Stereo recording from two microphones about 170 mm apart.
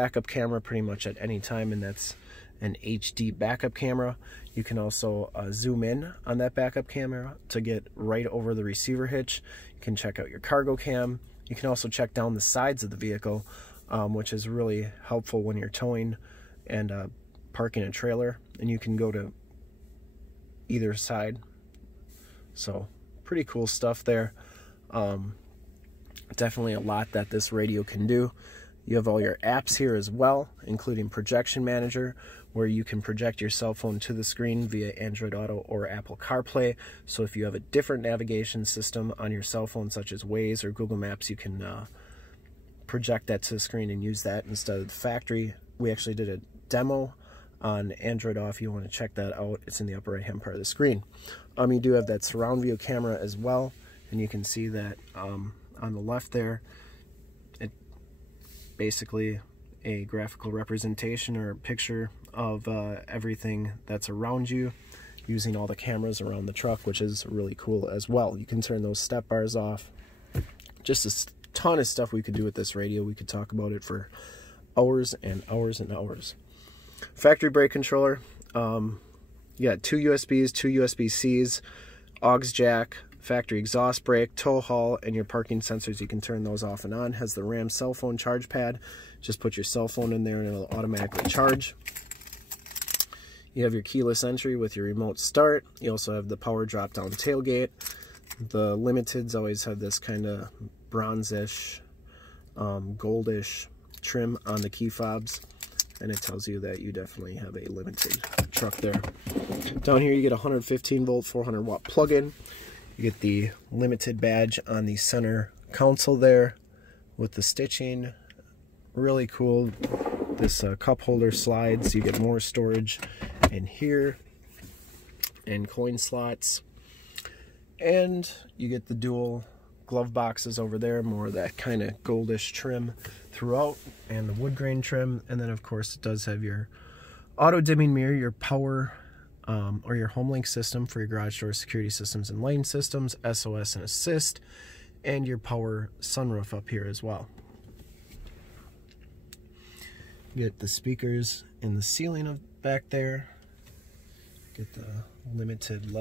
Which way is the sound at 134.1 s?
10° left (ahead or behind).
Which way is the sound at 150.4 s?
30° right (ahead or behind).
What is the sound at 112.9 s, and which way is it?
Speech, 60° left (ahead or behind).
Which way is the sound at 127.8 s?
55° left (ahead or behind).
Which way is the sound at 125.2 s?
55° left (ahead or behind).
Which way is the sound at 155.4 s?
30° right (ahead or behind).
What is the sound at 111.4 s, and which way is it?
Speech, 25° left (ahead or behind).